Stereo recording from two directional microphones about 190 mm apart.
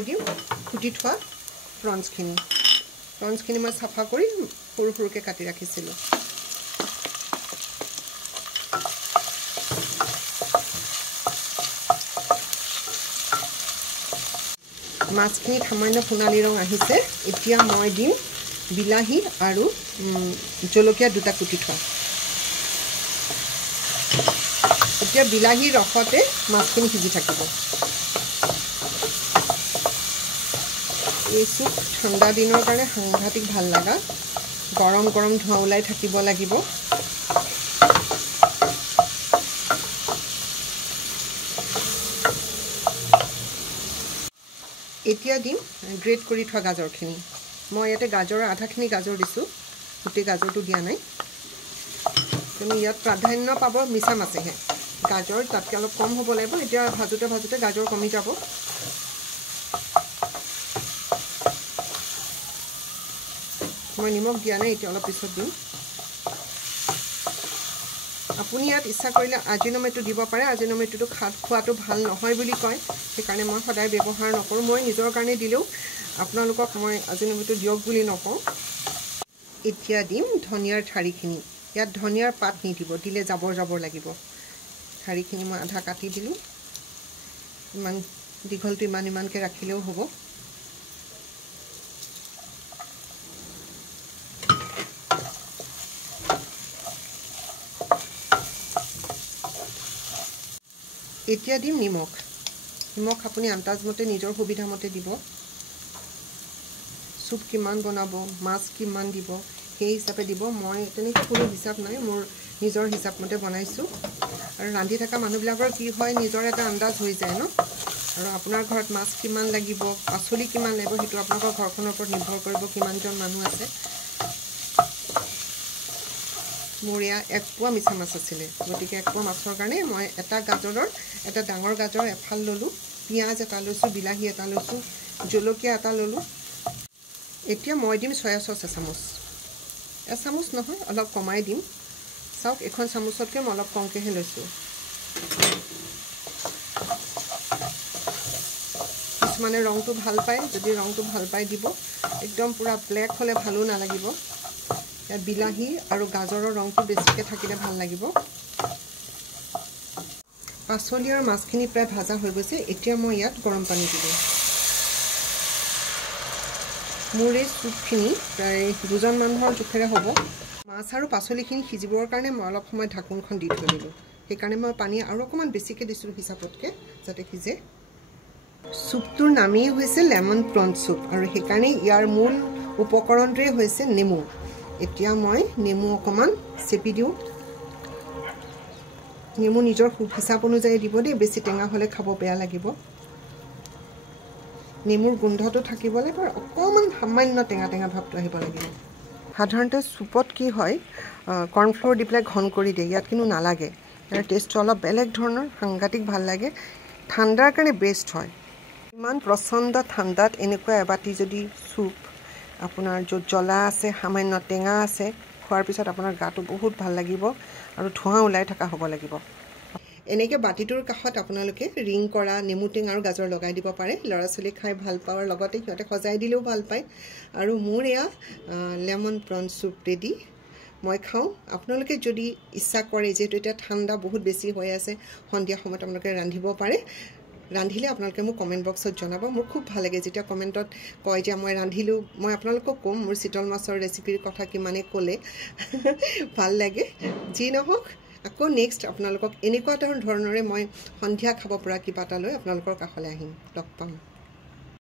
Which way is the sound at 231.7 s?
45° right (ahead or behind).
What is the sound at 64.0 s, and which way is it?
Speech, 65° right (ahead or behind).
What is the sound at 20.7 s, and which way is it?
Frying, 50° right (ahead or behind).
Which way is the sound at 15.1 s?
55° right (ahead or behind).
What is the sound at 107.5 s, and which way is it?
Speech, 65° right (ahead or behind).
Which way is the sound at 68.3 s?
65° right (ahead or behind).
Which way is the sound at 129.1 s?
55° right (ahead or behind).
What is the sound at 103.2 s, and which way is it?
Speech, 60° right (ahead or behind).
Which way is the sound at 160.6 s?
60° right (ahead or behind).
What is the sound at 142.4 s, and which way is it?
Speech, 65° right (ahead or behind).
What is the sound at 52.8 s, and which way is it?
Speech, 60° right (ahead or behind).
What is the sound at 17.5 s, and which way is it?
Stir, 70° right (ahead or behind).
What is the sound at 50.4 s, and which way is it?
Speech, 35° right (ahead or behind).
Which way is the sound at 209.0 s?
10° left (ahead or behind).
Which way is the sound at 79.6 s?
55° right (ahead or behind).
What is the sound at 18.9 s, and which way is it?
Frying, 55° right (ahead or behind).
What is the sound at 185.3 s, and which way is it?
A woman's voice, 60° right (ahead or behind).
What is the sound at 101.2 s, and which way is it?
Speech, 55° right (ahead or behind).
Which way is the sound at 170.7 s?
60° right (ahead or behind).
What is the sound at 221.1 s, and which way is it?
Speech, 45° right (ahead or behind).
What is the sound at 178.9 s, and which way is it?
A woman's voice, 60° right (ahead or behind).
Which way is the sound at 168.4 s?
55° right (ahead or behind).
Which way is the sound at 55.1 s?
65° right (ahead or behind).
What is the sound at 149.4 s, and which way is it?
Speech, 65° right (ahead or behind).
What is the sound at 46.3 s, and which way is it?
Speech, 55° right (ahead or behind).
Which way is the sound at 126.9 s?
60° right (ahead or behind).